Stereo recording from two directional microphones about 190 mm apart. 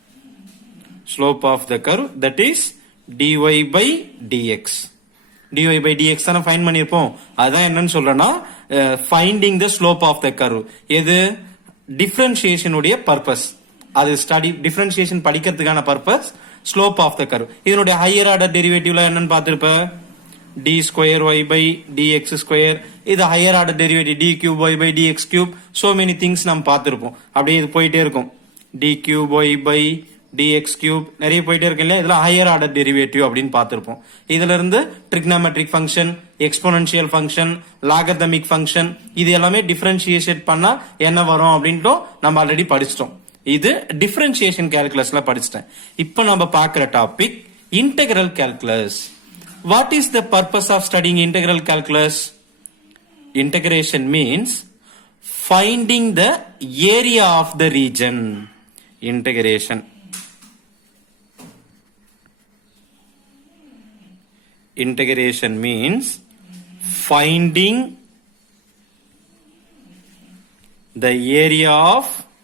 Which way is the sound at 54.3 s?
30° right (ahead or behind).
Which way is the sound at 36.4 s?
25° right (ahead or behind).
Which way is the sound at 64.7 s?
35° right (ahead or behind).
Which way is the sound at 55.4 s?
30° right (ahead or behind).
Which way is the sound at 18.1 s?
25° right (ahead or behind).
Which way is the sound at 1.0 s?
30° right (ahead or behind).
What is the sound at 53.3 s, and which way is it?
Speech, 30° right (ahead or behind).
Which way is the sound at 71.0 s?
30° right (ahead or behind).